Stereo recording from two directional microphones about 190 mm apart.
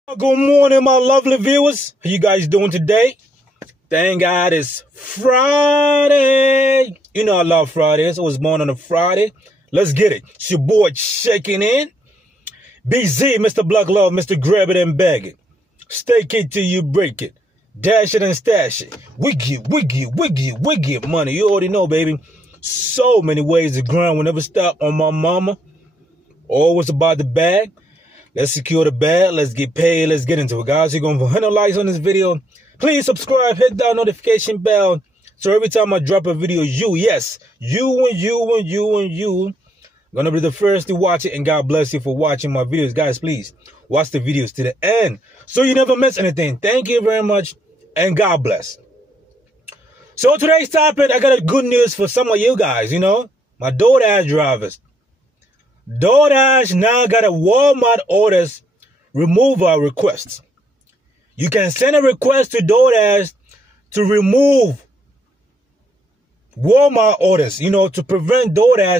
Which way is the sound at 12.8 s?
10° right (ahead or behind).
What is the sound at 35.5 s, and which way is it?
Speech, 10° right (ahead or behind).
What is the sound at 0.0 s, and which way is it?
Speech, 10° right (ahead or behind).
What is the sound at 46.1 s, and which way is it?
A man's voice, 15° right (ahead or behind).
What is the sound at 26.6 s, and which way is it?
Speech, 10° right (ahead or behind).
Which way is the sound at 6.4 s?
40° left (ahead or behind).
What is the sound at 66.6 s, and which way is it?
A man's voice, 10° right (ahead or behind).